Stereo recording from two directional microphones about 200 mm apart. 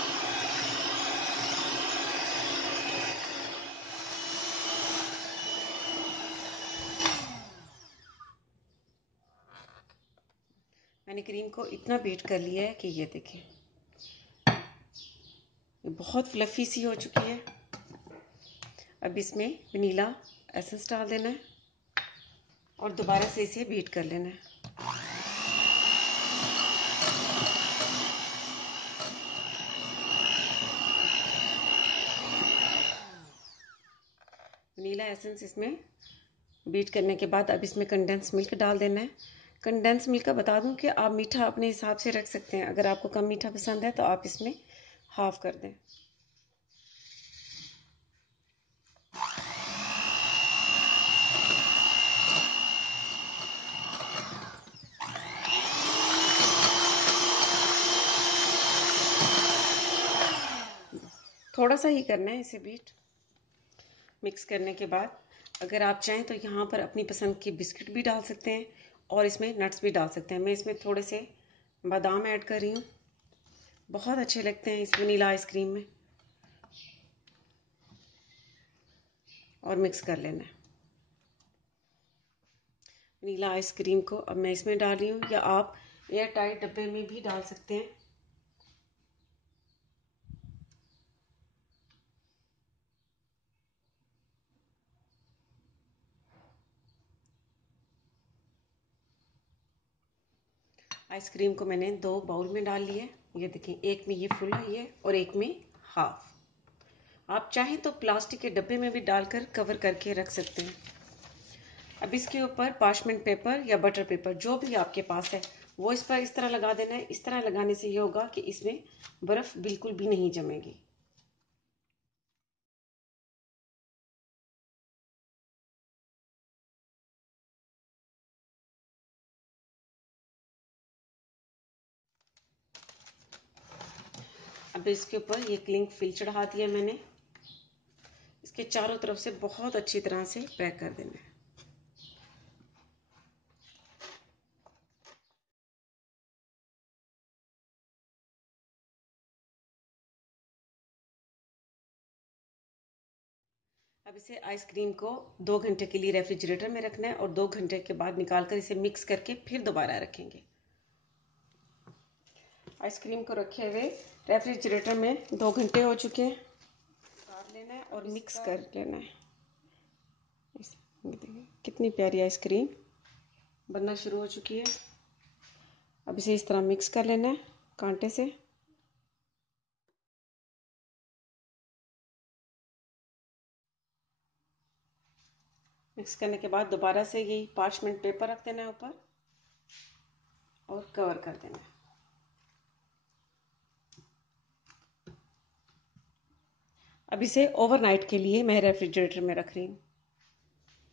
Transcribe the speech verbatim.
मैंने क्रीम को इतना बीट कर लिया है कि ये देखिए ये बहुत फ्लफी सी हो चुकी है। अब इसमें वनीला एसेंस डाल देना है और दोबारा से इसे बीट कर लेना है। वनीला एसेंस इसमें बीट करने के बाद अब इसमें कंडेंस मिल्क डाल देना है। कंडेंस मिल्क का बता दूं कि आप मीठा अपने हिसाब से रख सकते हैं। अगर आपको कम मीठा पसंद है तो आप इसमें हाफ कर दें। थोड़ा सा ही करना है इसे बीट। मिक्स करने के बाद अगर आप चाहें तो यहाँ पर अपनी पसंद के बिस्किट भी डाल सकते हैं और इसमें नट्स भी डाल सकते हैं। मैं इसमें थोड़े से बादाम ऐड कर रही हूँ, बहुत अच्छे लगते हैं इस वनीला आइसक्रीम में। और मिक्स कर लेना है। वनीला आइसक्रीम को अब मैं इसमें डाल रही हूँ, या आप एयर टाइट डब्बे में भी डाल सकते हैं। आइसक्रीम को मैंने दो बाउल में डाल लिया। ये देखें, एक में ये फुल है ये और एक में हाफ। आप चाहें तो प्लास्टिक के डब्बे में भी डालकर कवर करके रख सकते हैं। अब इसके ऊपर पार्चमेंट पेपर या बटर पेपर जो भी आपके पास है वो इस पर इस तरह लगा देना है। इस तरह लगाने से ये होगा कि इसमें बर्फ बिल्कुल भी नहीं जमेगी। अब इसके ऊपर ये क्लिंग फिल चढ़ा दिया मैंने। इसके चारों तरफ से बहुत अच्छी तरह से पैक कर देना है। अब इसे आइसक्रीम को दो घंटे के लिए रेफ्रिजरेटर में रखना है और दो घंटे के बाद निकालकर इसे मिक्स करके फिर दोबारा रखेंगे। आइसक्रीम को रखे हुए रेफ्रिजरेटर में दो घंटे हो चुके हैं। निकाल लेना है और मिक्स कर लेना है। कितनी प्यारी आइसक्रीम बनना शुरू हो चुकी है। अब इसे इस तरह मिक्स कर लेना है कांटे से। मिक्स करने के बाद दोबारा से यही पार्चमेंट पेपर रख देना है ऊपर और कवर कर देना है। अब इसे ओवरनाइट के लिए मैं रेफ्रिजरेटर में रख रही हूँ।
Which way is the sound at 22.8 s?
45° left (ahead or behind).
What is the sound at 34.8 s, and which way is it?
Speech, 40° left (ahead or behind).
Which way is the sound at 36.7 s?
40° left (ahead or behind).